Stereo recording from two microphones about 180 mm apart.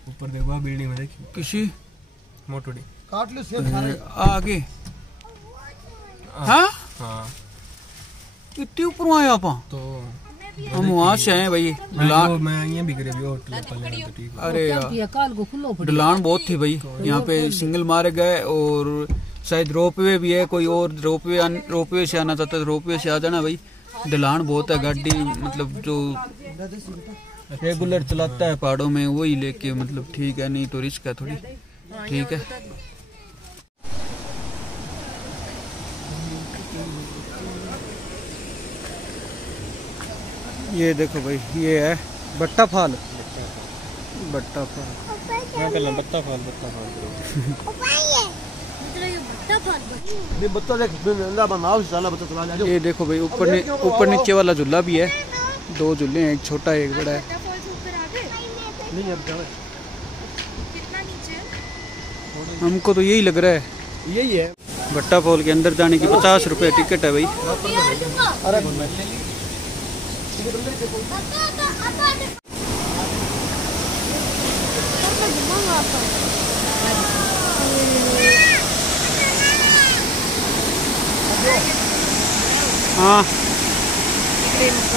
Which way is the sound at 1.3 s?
5° right (ahead or behind).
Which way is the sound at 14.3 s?
10° left (ahead or behind).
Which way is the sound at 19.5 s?
5° right (ahead or behind).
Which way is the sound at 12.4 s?
20° right (ahead or behind).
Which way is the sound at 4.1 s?
5° left (ahead or behind).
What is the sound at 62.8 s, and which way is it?
Speech, 10° left (ahead or behind).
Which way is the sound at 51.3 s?
20° right (ahead or behind).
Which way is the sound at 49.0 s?
70° right (ahead or behind).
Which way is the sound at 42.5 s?
15° right (ahead or behind).